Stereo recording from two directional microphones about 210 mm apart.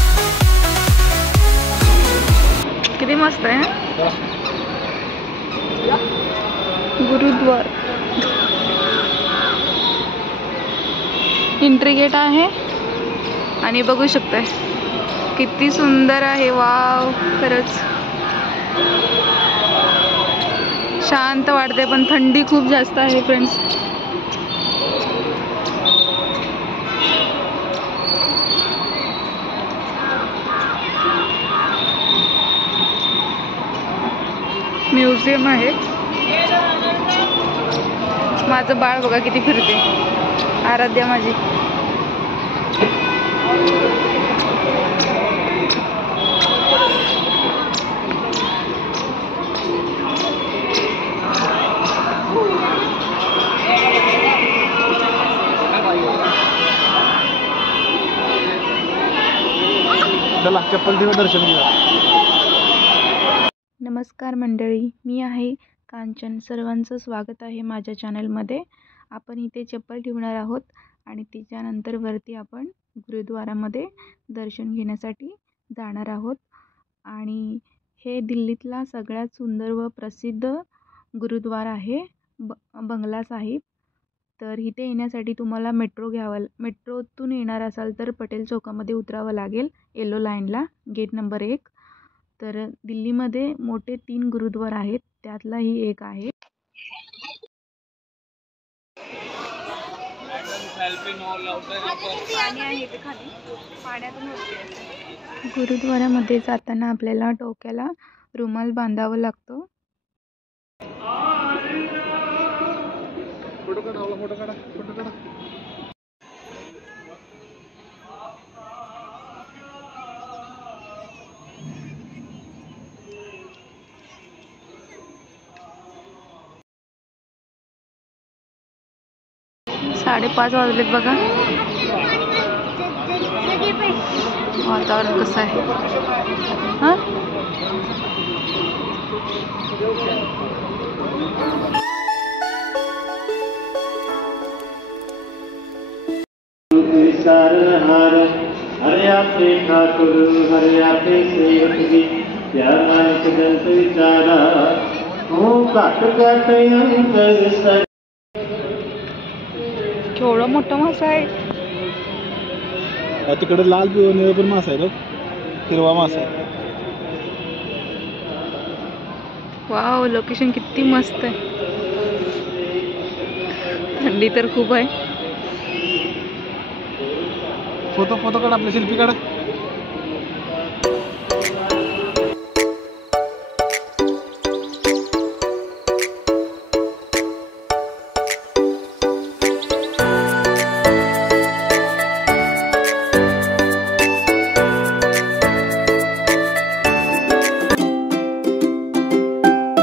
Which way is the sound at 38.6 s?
5° right (ahead or behind).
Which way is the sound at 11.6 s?
25° right (ahead or behind).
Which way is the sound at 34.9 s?
10° right (ahead or behind).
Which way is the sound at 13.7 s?
5° right (ahead or behind).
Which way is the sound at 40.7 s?
10° right (ahead or behind).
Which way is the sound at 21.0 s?
5° right (ahead or behind).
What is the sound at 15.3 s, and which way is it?
Speech, 5° right (ahead or behind).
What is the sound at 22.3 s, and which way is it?
Speech, 15° right (ahead or behind).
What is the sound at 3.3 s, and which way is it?
A woman's voice, 10° right (ahead or behind).